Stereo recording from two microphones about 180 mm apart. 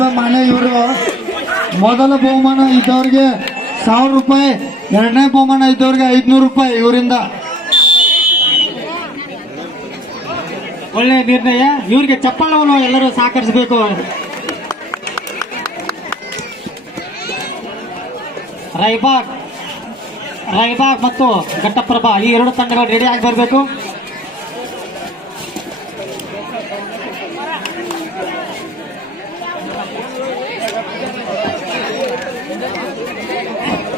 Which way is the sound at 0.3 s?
20° right (ahead or behind).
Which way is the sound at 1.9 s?
5° right (ahead or behind).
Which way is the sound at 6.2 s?
5° left (ahead or behind).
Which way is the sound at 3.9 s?
10° right (ahead or behind).